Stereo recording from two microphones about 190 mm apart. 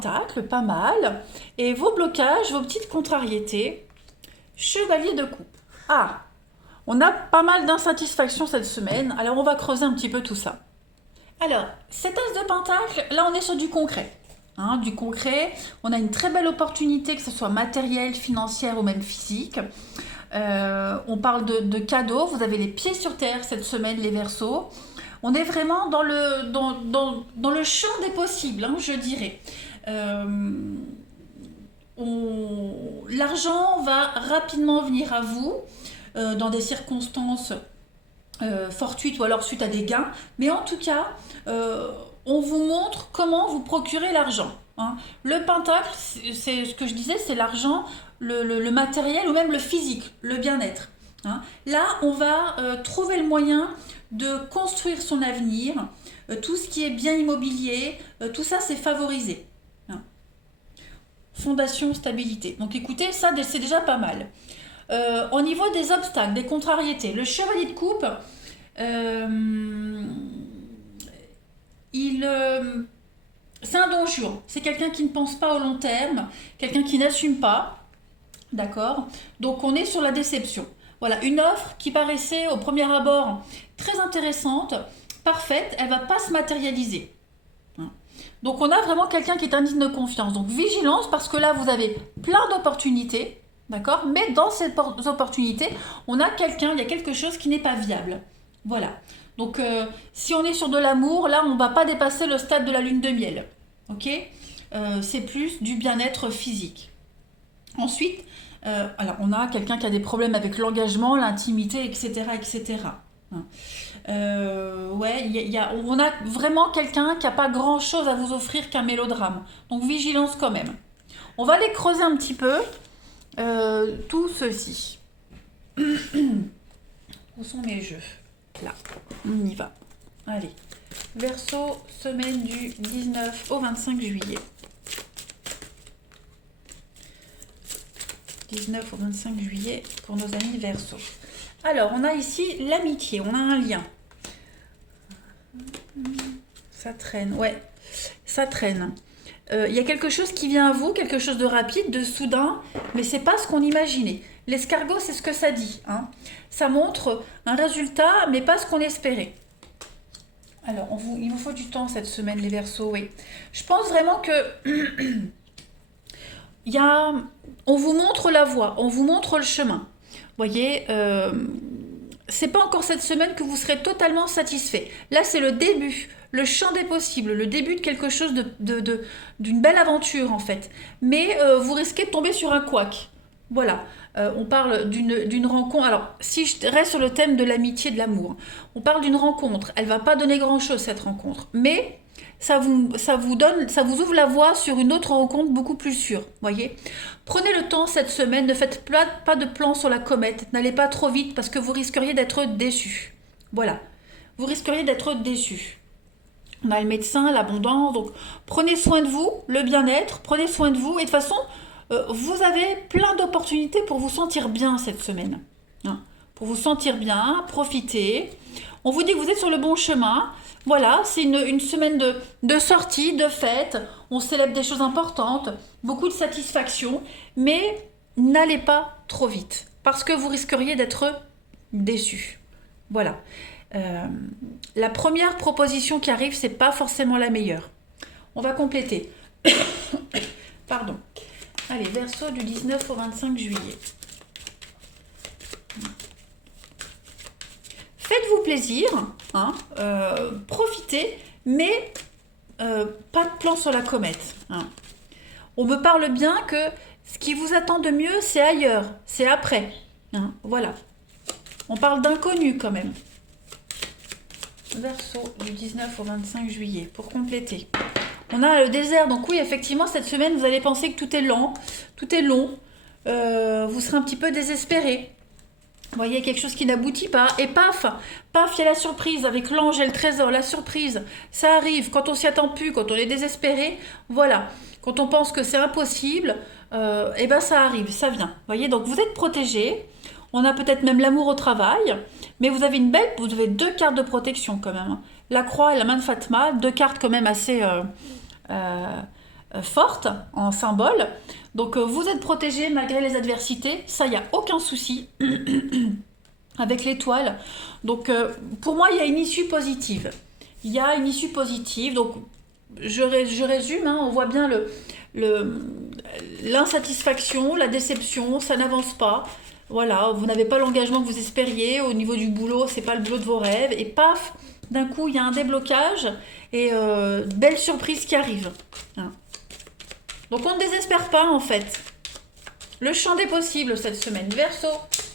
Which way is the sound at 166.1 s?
45° right (ahead or behind).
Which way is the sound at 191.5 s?
50° right (ahead or behind).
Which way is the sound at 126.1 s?
35° right (ahead or behind).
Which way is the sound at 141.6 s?
60° right (ahead or behind).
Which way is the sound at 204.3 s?
45° right (ahead or behind).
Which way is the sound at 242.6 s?
45° right (ahead or behind).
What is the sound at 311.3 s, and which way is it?
Speech, 25° right (ahead or behind).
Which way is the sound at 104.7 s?
40° right (ahead or behind).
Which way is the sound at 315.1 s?
35° right (ahead or behind).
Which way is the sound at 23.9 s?
20° right (ahead or behind).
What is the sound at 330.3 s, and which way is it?
Speech, 45° right (ahead or behind).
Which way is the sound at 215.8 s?
35° right (ahead or behind).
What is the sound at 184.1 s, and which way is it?
A woman's voice, 60° right (ahead or behind).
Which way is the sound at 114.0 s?
30° right (ahead or behind).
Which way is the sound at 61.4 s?
30° right (ahead or behind).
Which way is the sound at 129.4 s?
35° right (ahead or behind).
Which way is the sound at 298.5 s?
25° right (ahead or behind).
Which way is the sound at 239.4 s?
45° right (ahead or behind).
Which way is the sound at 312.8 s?
50° right (ahead or behind).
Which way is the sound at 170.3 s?
40° right (ahead or behind).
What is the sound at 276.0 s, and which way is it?
Speech, 40° right (ahead or behind).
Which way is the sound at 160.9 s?
60° right (ahead or behind).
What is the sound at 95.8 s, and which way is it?
Speech, 20° right (ahead or behind).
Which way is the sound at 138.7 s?
45° right (ahead or behind).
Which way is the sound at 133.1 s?
45° right (ahead or behind).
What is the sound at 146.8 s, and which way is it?
Speech, 55° right (ahead or behind).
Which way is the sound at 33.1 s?
30° right (ahead or behind).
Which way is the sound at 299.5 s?
30° right (ahead or behind).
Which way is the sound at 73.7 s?
50° right (ahead or behind).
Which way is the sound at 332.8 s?
45° right (ahead or behind).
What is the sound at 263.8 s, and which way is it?
Shuffling cards, 40° right (ahead or behind).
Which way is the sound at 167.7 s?
55° right (ahead or behind).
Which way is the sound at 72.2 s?
50° right (ahead or behind).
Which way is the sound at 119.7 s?
30° right (ahead or behind).